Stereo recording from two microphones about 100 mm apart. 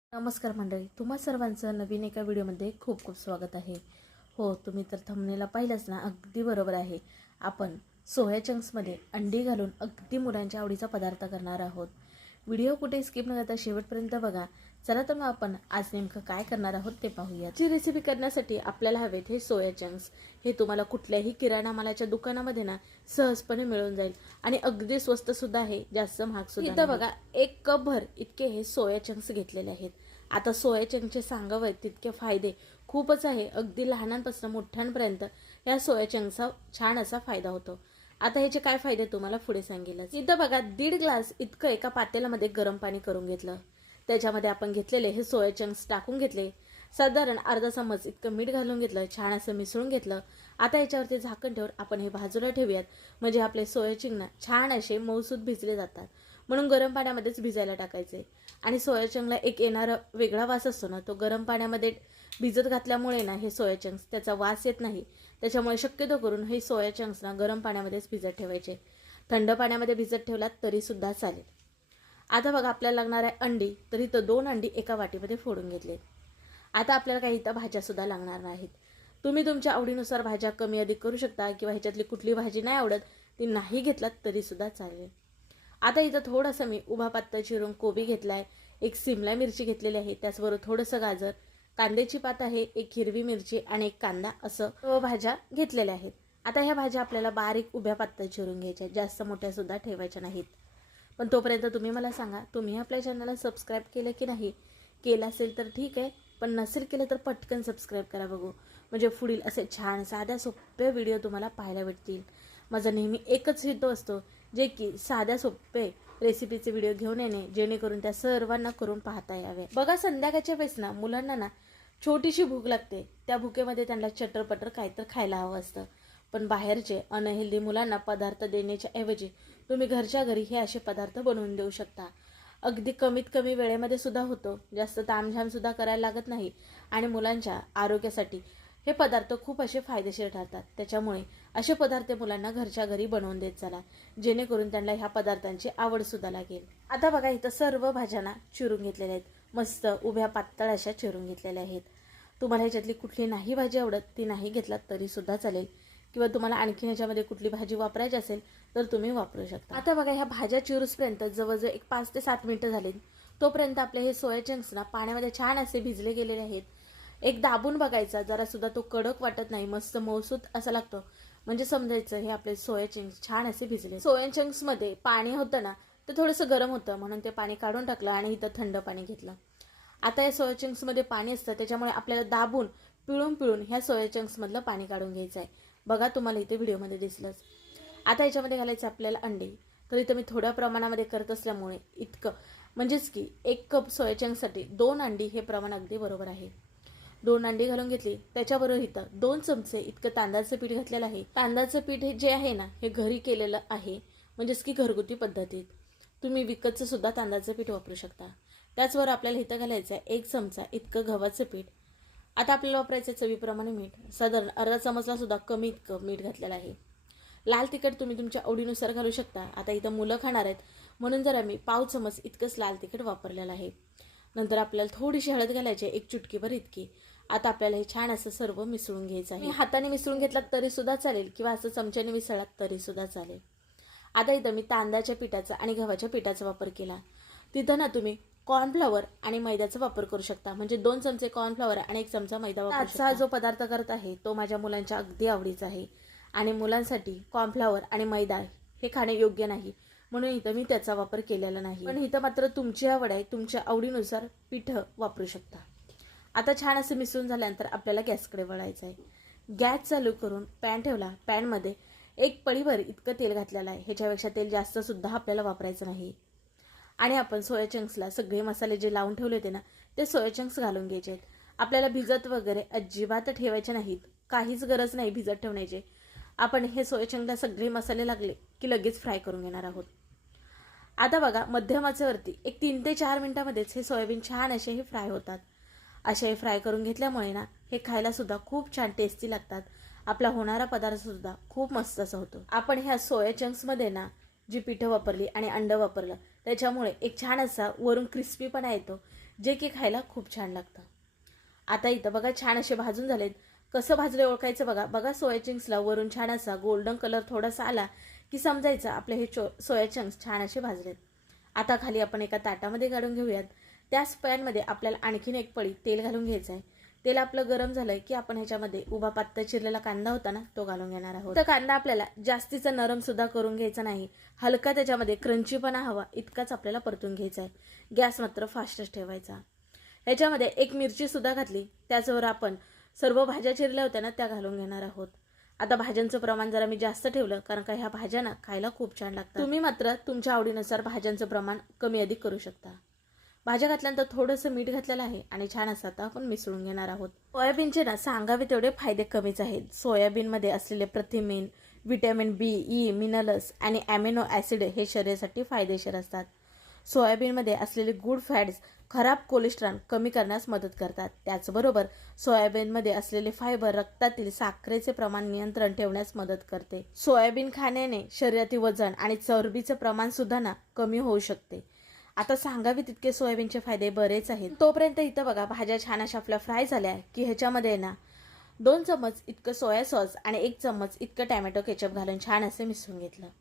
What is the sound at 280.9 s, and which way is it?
A woman's voice, 30° left (ahead or behind).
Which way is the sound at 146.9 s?
30° left (ahead or behind).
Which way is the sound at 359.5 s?
35° left (ahead or behind).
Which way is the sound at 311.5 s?
35° left (ahead or behind).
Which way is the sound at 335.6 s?
25° left (ahead or behind).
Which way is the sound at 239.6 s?
50° left (ahead or behind).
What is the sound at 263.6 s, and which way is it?
A woman's voice, 35° left (ahead or behind).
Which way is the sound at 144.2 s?
40° left (ahead or behind).